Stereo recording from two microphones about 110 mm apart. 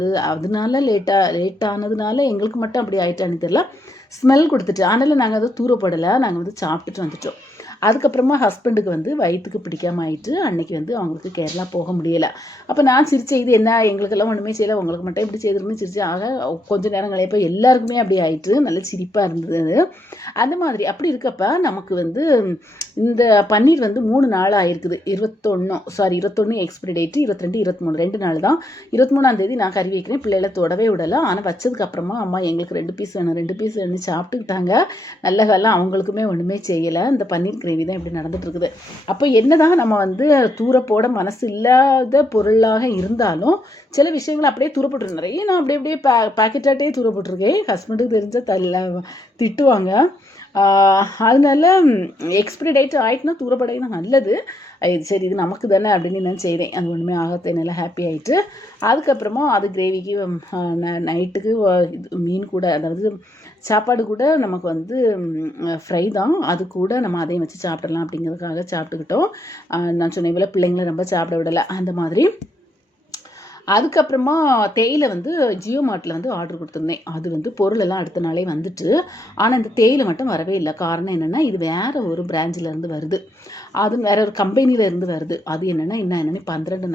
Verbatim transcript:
அதனால லேட்டாக லேட் ஆனதுனால எங்களுக்கு மட்டும் அப்படி ஆகிட்டான்னு தெரியல, ஸ்மெல் கொடுத்துட்டு. அதனால் நாங்கள் அதை தூரப்படலை, நாங்கள் வந்து சாப்பிட்டுட்டு வந்துட்டோம். அதுக்கப்புறமா ஹஸ்பண்டுக்கு வந்து வயிற்றுக்கு பிடிக்காம ஆகிட்டு அன்றைக்கி வந்து அவங்களுக்கு கேரளா போக முடியலை. அப்போ நான் சிரிச்சேன், இது என்ன எங்களுக்கெல்லாம் ஒன்றுமே செய்யலை, உங்களுக்கு மட்டும் இப்படி செய்திருக்குன்னு சிரிச்சு. ஆக கொஞ்சம் நேரம் கழியப்போ எல்லாருக்குமே அப்படி ஆகிட்டு நல்ல சிரிப்பாக இருந்தது. அந்த மாதிரி அப்படி இருக்கப்போ நமக்கு வந்து இந்த பன்னீர் வந்து மூணு நாள் ஆகிருக்குது. இருபத்தொன்று சாரி இருபத்தொன்று எக்ஸ்பிரி டேட்டு, இருபத்தி ரெண்டு இருபத்தி மூணு ரெண்டு நாள் தான். இருபத்தி மூணாந்தேதி நான் கறி வைக்கிறேன், பிள்ளைகளை தொடவே விடலை. ஆனால் வச்சதுக்கப்புறமா அம்மா எங்களுக்கு ரெண்டு பீஸ் வேணும் ரெண்டு பீஸ் வேணும்னு சாப்பிட்டுக்கிட்டாங்க. நல்ல காலம் அவங்களுக்குமே ஒன்றுமே செய்யலை. இந்த பன்னீர் கிரேவி தான் இப்படி நடந்துட்டு இருக்குது. அப்போ என்னதான் நம்ம வந்து தூரப்போட மனசு இல்லாத பொருளாக இருந்தாலும் சில விஷயங்கள் அப்படியே தூரப்பட்டுருக்கு. நிறைய நான் அப்படியே அப்படியே பே பேக்கெட்டாட்டே தூரப்பட்டிருக்கேன். ஹஸ்பண்டுக்கு தெரிஞ்ச தள்ள திட்டுவாங்க. அதனால எக்ஸ்பிரி டேட் ஆகிட்டுனா தூரப்படையினா நல்லது. சரி இது நமக்கு தானே அப்படின்னு நான் செய்கிறேன். அது ஒன்றுமே ஆகத்தை நல்லா ஹாப்பி ஆகிட்டு அதுக்கப்புறமா அது கிரேவிக்கு நைட்டுக்கு மீன் கூட, அதாவது சாப்பாடு கூட நமக்கு வந்து ஃப்ரை தான், அது கூட நம்ம அதையும் வச்சு சாப்பிடலாம் அப்படிங்கிறதுக்காக சாப்பிட்டுக்கிட்டோம். நான் சொன்ன போல் பிள்ளைங்களை ரொம்ப சாப்பிட விடலை அந்த மாதிரி. அதுக்கப்புறமா தேயிலை வந்து ஜியோ மார்ட்டில் வந்து ஆர்டர் கொடுத்துருந்தேன். அது வந்து பொருளெல்லாம் அடுத்த நாளே வந்துட்டு, ஆனால் இந்த தேயிலை மட்டும் வரவே இல்லை. காரணம் என்னென்னா இது வேறு ஒரு பிரான்ச்சிலேருந்து வருது, அது வேறு ஒரு கம்பெனியில் இருந்து வருது. அது என்னென்னா என்ன என்னென்னு பன்னிரெண்டு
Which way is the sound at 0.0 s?
35° left (ahead or behind).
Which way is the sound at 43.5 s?
35° left (ahead or behind).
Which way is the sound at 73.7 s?
30° left (ahead or behind).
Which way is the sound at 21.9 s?
30° left (ahead or behind).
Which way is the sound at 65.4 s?
30° left (ahead or behind).